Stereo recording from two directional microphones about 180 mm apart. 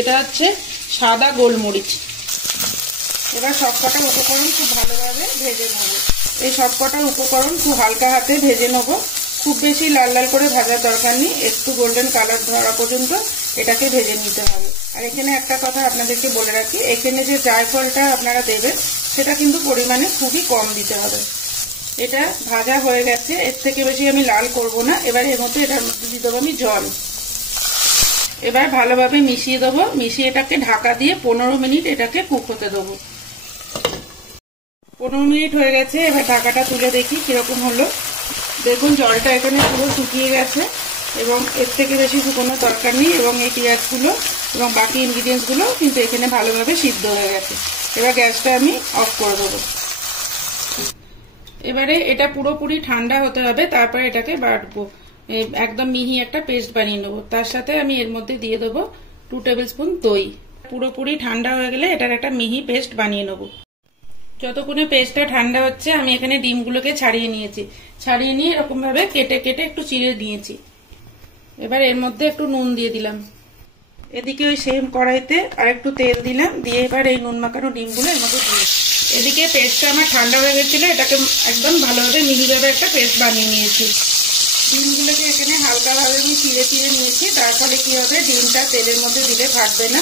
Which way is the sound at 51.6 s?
60° right (ahead or behind).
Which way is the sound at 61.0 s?
35° right (ahead or behind).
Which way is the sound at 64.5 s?
45° right (ahead or behind).